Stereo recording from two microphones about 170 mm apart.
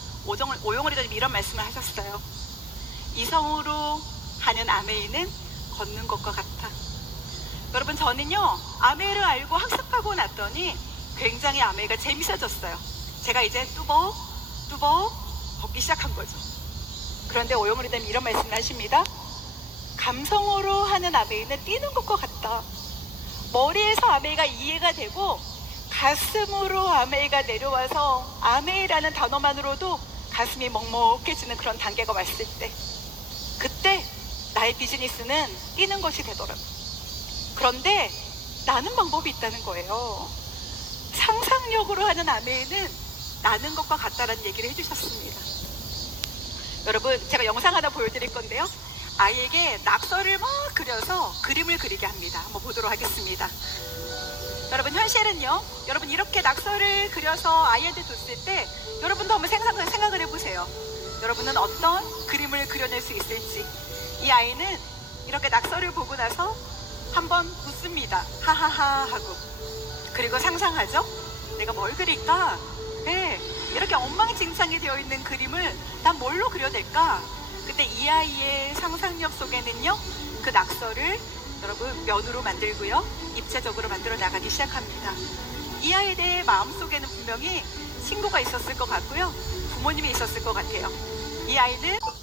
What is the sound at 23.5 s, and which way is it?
A woman's voice, 10° left (ahead or behind).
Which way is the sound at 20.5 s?
10° left (ahead or behind).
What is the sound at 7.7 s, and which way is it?
Speech, 15° left (ahead or behind).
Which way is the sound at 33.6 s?
10° left (ahead or behind).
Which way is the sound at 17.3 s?
15° left (ahead or behind).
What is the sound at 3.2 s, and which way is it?
Speech, 15° left (ahead or behind).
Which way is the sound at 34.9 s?
10° left (ahead or behind).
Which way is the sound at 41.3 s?
10° left (ahead or behind).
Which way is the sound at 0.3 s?
15° left (ahead or behind).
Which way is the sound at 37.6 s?
10° left (ahead or behind).